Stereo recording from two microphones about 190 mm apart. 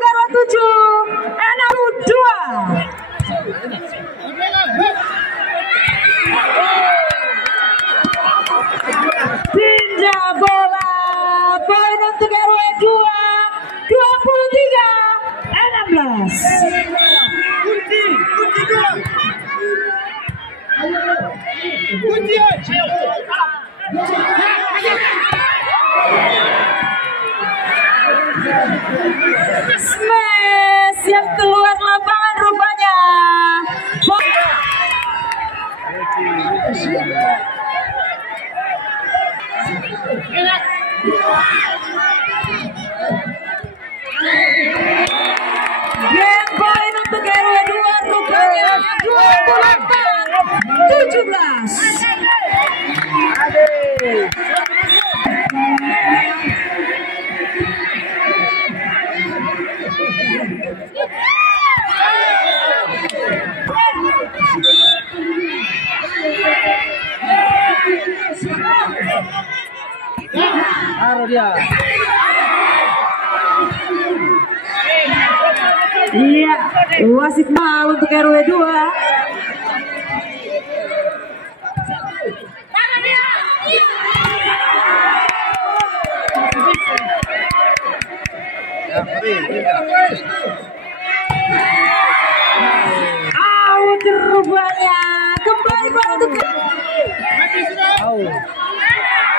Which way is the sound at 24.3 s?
60° right (ahead or behind).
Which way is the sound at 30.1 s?
Centre (ahead or behind).